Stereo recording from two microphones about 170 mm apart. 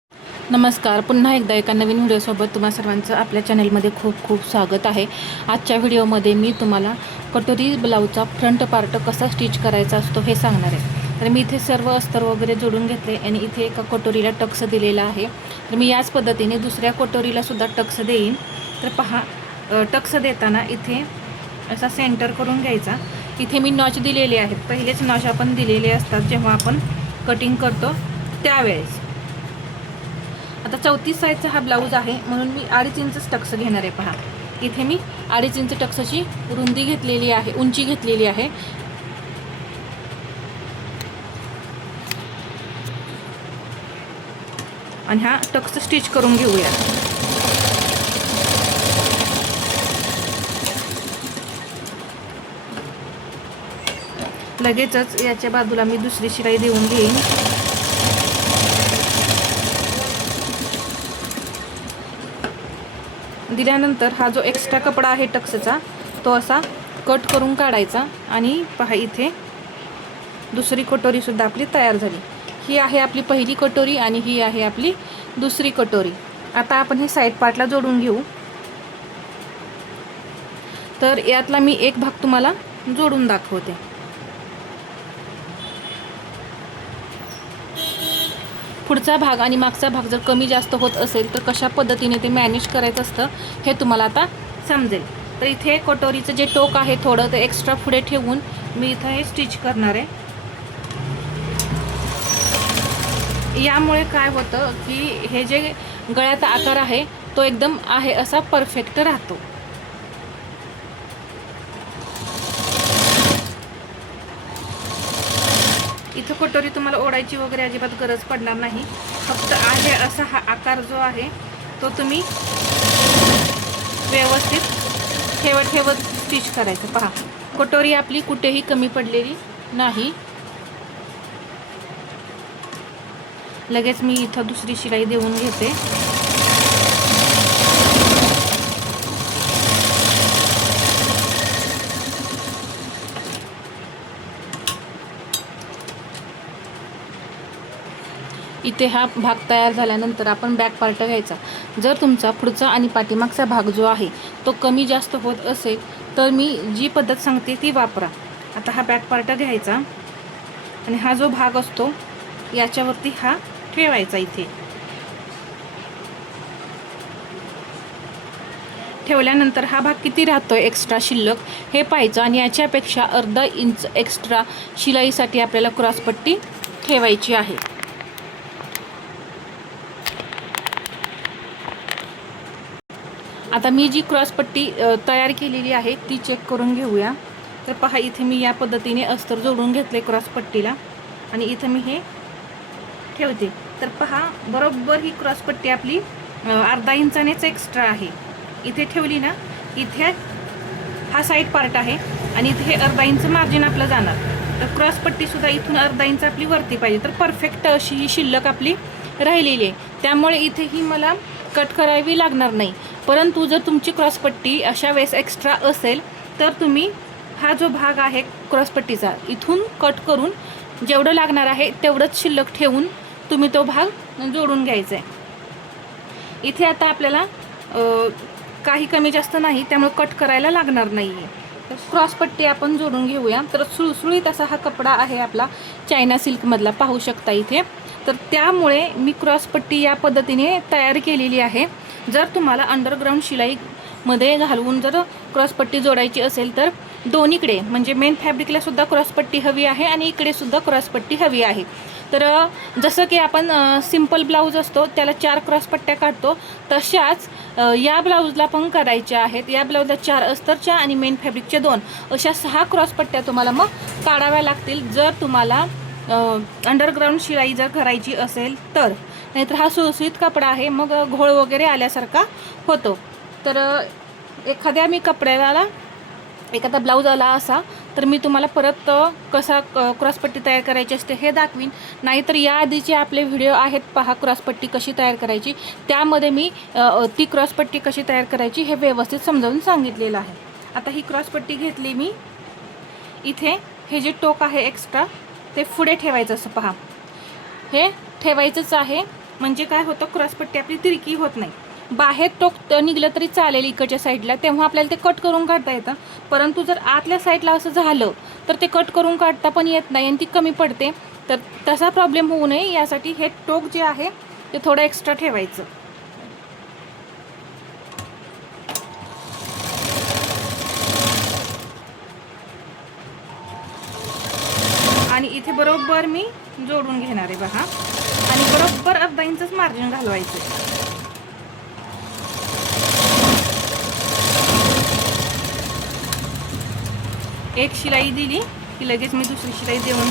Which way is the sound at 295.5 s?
30° right (ahead or behind).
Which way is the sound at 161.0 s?
40° right (ahead or behind).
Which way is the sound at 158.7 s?
40° right (ahead or behind).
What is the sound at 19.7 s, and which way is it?
Speech, 45° right (ahead or behind).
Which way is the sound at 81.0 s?
35° right (ahead or behind).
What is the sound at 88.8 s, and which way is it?
A woman's voice, 40° right (ahead or behind).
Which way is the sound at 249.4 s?
40° right (ahead or behind).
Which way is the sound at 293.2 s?
30° right (ahead or behind).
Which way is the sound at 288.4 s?
25° right (ahead or behind).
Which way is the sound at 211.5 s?
40° right (ahead or behind).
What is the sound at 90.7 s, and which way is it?
Speech, 35° right (ahead or behind).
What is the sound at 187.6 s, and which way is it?
Speech, 35° right (ahead or behind).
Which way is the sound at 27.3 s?
35° right (ahead or behind).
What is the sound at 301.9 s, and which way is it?
A woman's voice, 30° right (ahead or behind).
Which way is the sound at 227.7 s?
40° right (ahead or behind).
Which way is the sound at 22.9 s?
50° right (ahead or behind).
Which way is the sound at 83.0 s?
50° right (ahead or behind).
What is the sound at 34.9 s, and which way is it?
A woman's voice, 30° right (ahead or behind).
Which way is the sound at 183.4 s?
35° right (ahead or behind).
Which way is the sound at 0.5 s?
30° right (ahead or behind).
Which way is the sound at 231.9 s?
25° right (ahead or behind).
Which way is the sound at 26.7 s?
55° right (ahead or behind).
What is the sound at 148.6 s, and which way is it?
A woman's voice, 35° right (ahead or behind).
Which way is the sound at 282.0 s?
45° right (ahead or behind).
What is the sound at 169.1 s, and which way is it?
Speech, 45° right (ahead or behind).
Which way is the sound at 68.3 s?
35° right (ahead or behind).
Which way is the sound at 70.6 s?
35° right (ahead or behind).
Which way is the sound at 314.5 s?
30° right (ahead or behind).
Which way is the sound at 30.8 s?
30° right (ahead or behind).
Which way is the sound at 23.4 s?
35° right (ahead or behind).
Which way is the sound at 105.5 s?
40° right (ahead or behind).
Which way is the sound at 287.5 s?
50° right (ahead or behind).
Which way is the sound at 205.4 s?
45° right (ahead or behind).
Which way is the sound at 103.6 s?
45° right (ahead or behind).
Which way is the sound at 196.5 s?
50° right (ahead or behind).